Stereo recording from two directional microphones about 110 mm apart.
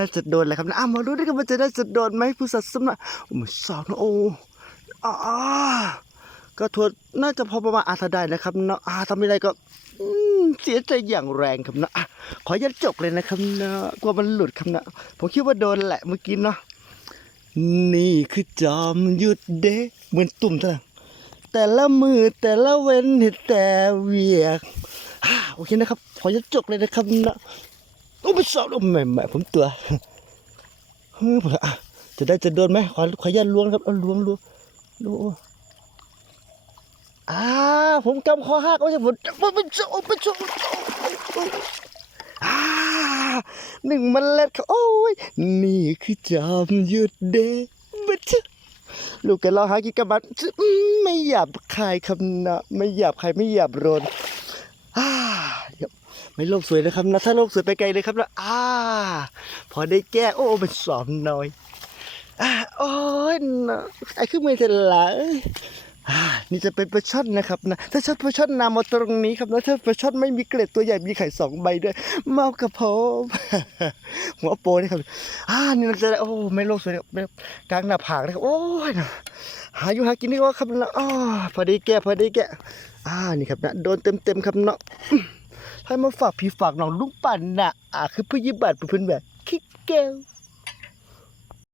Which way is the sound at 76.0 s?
15° right (ahead or behind).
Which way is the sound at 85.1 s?
55° right (ahead or behind).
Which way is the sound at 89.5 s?
15° right (ahead or behind).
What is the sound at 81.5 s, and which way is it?
Speech, 10° right (ahead or behind).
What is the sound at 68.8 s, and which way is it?
Speech, 15° right (ahead or behind).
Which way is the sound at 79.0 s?
35° right (ahead or behind).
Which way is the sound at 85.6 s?
15° right (ahead or behind).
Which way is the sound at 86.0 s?
25° right (ahead or behind).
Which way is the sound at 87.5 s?
5° right (ahead or behind).